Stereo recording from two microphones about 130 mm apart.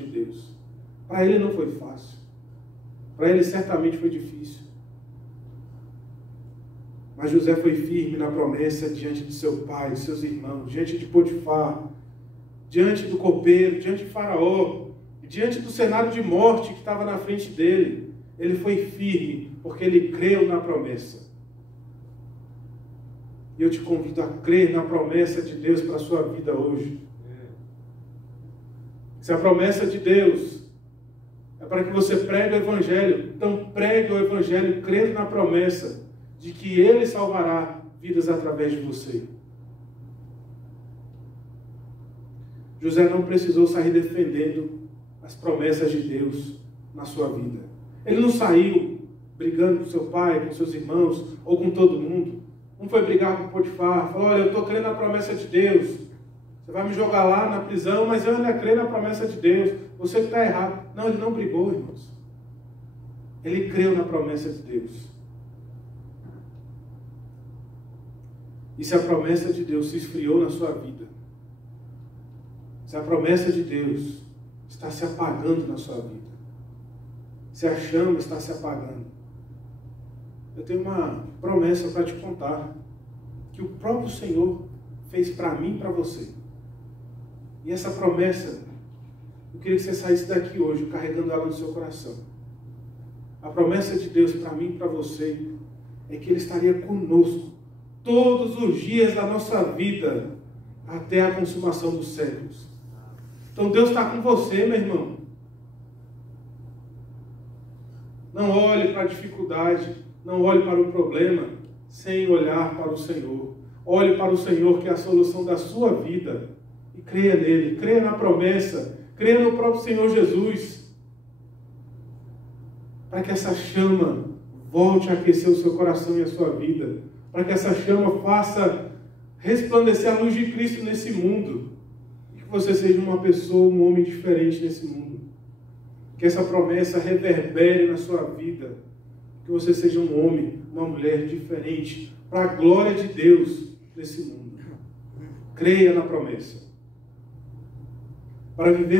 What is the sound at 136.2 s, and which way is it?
A man's voice, 60° right (ahead or behind).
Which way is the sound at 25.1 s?
65° right (ahead or behind).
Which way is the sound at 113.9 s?
65° right (ahead or behind).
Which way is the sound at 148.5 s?
65° right (ahead or behind).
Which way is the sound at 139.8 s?
60° right (ahead or behind).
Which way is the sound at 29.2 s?
60° right (ahead or behind).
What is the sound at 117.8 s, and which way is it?
A man's voice, 60° right (ahead or behind).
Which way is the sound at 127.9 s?
60° right (ahead or behind).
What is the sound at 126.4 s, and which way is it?
A man's voice, 60° right (ahead or behind).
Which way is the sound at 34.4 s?
60° right (ahead or behind).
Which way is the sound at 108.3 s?
65° right (ahead or behind).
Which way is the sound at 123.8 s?
60° right (ahead or behind).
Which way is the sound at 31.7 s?
65° right (ahead or behind).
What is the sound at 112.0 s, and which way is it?
A man's voice, 60° right (ahead or behind).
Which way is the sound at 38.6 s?
65° right (ahead or behind).